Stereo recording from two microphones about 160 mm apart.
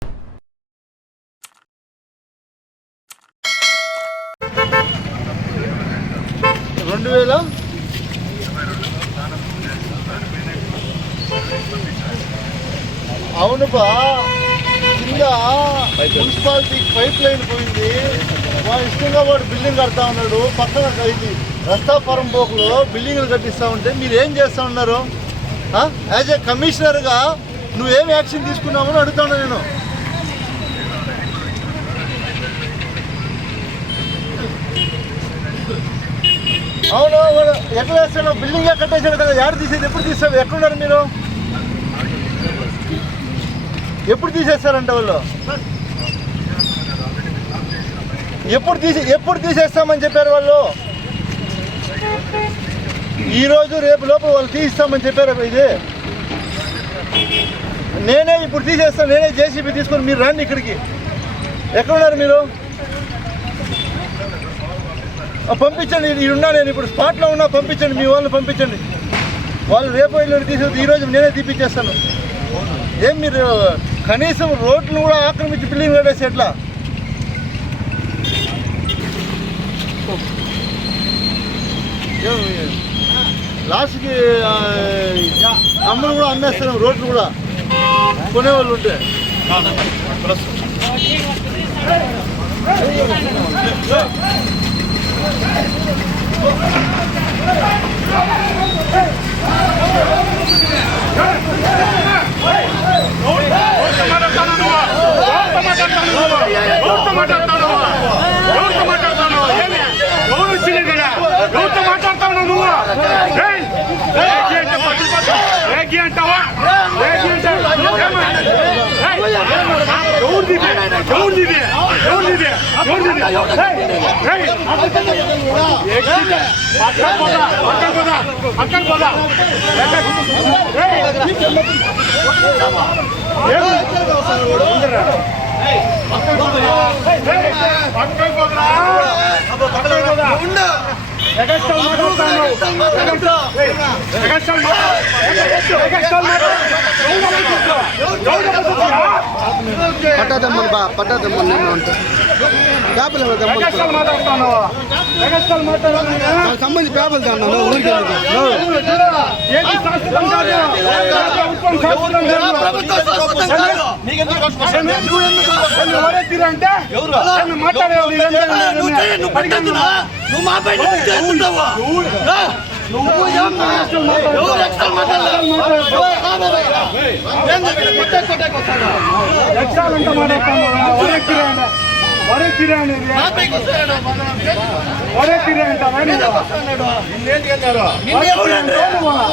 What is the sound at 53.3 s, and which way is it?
Speech, centre (ahead or behind).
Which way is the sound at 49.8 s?
15° right (ahead or behind).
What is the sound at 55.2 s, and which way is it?
Speech, 5° left (ahead or behind).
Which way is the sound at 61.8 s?
5° right (ahead or behind).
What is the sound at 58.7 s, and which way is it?
A man's voice, 15° left (ahead or behind).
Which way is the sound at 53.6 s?
20° right (ahead or behind).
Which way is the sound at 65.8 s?
15° left (ahead or behind).